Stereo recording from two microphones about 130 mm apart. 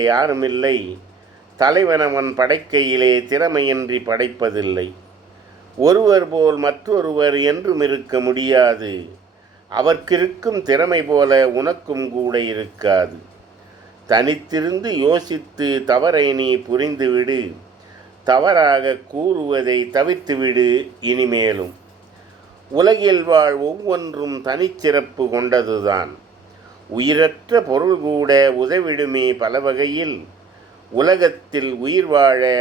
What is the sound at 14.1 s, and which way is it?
Speech, 30° right (ahead or behind).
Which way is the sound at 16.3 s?
35° right (ahead or behind).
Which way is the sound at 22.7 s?
30° right (ahead or behind).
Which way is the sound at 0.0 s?
30° right (ahead or behind).